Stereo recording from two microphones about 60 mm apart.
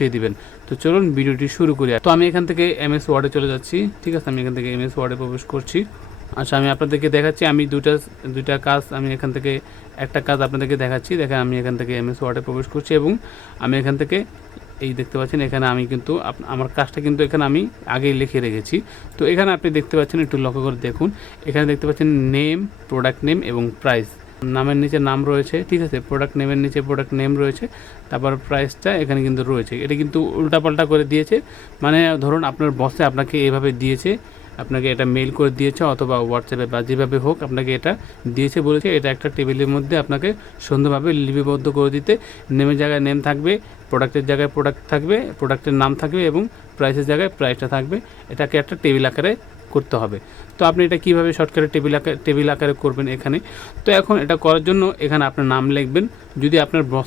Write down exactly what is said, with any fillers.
দিয়ে দিবেন। তো চলুন ভিডিওটি শুরু করি। তো আমি এখান থেকে এমএস ওয়ার্ডে চলে যাচ্ছি, ঠিক আছে। আমি এখান থেকে এমএস ওয়ার্ডে প্রবেশ করছি। আচ্ছা, আমি আপনাদেরকে দেখাচ্ছি, আমি দুইটা দুইটা কাজ আমি এখান থেকে একটা কাজ আপনাদেরকে দেখাচ্ছি। দেখেন আমি এখান থেকে এমএস ওয়ার্ডে প্রবেশ করছি এবং আমি এখান থেকে এই দেখতে পাচ্ছেন এখানে আমি কিন্তু আমার কাজটা কিন্তু এখানে আমি আগেই লিখে রেখেছি। তো এখানে আপনি দেখতে পাচ্ছেন, একটু লক্ষ্য করে দেখুন, এখানে দেখতে পাচ্ছেন নেম, প্রোডাক্ট নেম এবং প্রাইস। নামের নিচে নাম রয়েছে, ঠিক আছে। প্রোডাক্ট নেমের নিচে প্রোডাক্ট নেম রয়েছে, তারপর প্রাইসটা এখানে কিন্তু রয়েছে। এটা কিন্তু উল্টাপাল্টা করে দিয়েছে, মানে ধরুন আপনার বসে আপনাকে এভাবে দিয়েছে, আপনাকে এটা মেইল করে দিয়েছে অথবা হোয়াটসঅ্যাপে বা যেভাবে হোক আপনাকে এটা দিয়েছে, বলেছে এটা একটা টেবিলের মধ্যে আপনাকে সুন্দরভাবে লিপিবদ্ধ করে দিতে। নেমের জায়গায় নেম থাকবে, প্রোডাক্টের জায়গায় প্রোডাক্ট থাকবে, প্রোডাক্টের নাম থাকবে এবং প্রাইসের জায়গায় প্রাইসটা থাকবে। এটাকে একটা টেবিল আকারে করতে হবে। তো আপনি এটা কীভাবে শর্টকাটে টেবিল আকারে টেবিল আকারে করবেন এখানে। তো এখন এটা করার জন্য এখানে আপনার নাম লিখবেন। যদি আপনার বস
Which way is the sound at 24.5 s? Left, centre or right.
Left.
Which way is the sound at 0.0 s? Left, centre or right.
Left.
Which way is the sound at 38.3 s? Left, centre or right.
Left.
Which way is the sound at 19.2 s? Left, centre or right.
Left.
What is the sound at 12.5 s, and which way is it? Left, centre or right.
Speech, left.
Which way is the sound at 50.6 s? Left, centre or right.
Left.